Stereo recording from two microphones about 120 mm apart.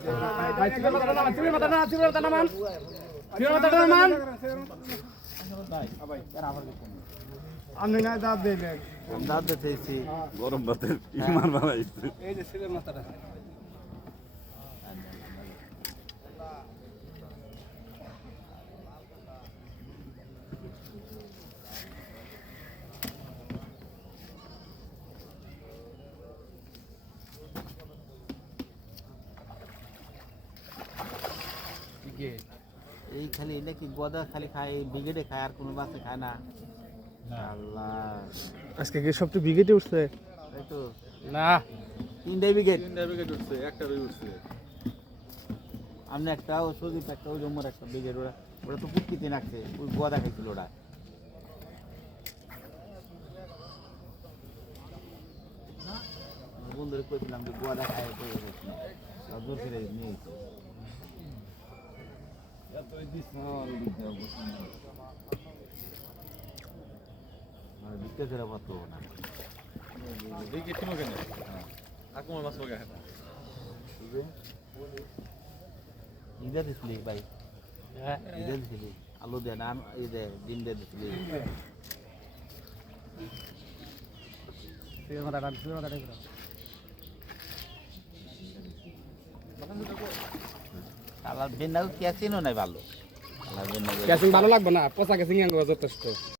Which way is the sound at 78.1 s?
15° left (ahead or behind).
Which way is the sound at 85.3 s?
20° right (ahead or behind).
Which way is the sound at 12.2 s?
5° left (ahead or behind).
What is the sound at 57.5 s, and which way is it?
Speech, 15° left (ahead or behind).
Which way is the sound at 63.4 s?
75° left (ahead or behind).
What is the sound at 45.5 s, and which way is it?
Clip-clop, 15° left (ahead or behind).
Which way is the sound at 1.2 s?
10° left (ahead or behind).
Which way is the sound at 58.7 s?
25° left (ahead or behind).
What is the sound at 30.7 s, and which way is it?
Boat, 10° left (ahead or behind).